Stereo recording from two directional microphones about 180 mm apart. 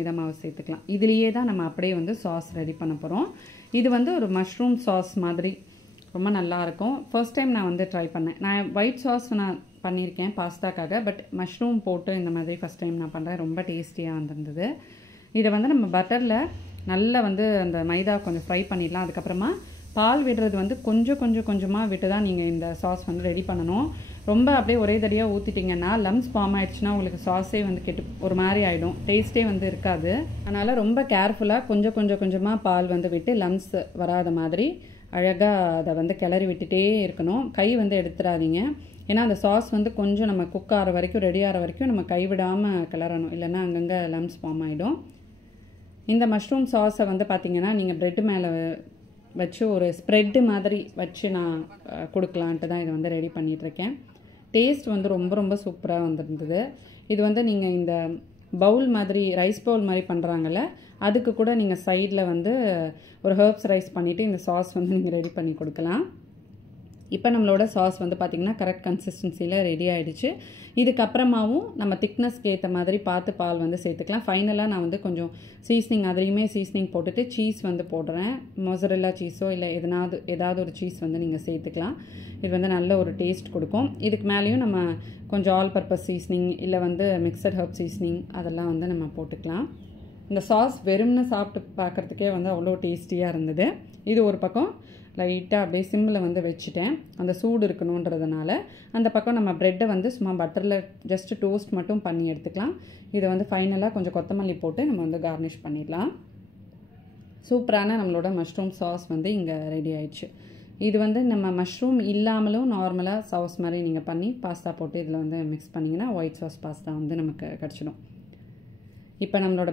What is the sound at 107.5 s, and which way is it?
Speech, 25° left (ahead or behind).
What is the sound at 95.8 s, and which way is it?
Speech, 20° left (ahead or behind).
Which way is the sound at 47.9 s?
20° left (ahead or behind).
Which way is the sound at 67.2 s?
15° left (ahead or behind).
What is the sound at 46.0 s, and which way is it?
A woman's voice, 15° left (ahead or behind).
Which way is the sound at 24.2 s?
15° left (ahead or behind).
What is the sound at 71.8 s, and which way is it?
A woman's voice, 15° left (ahead or behind).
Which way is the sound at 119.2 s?
20° left (ahead or behind).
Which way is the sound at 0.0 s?
15° left (ahead or behind).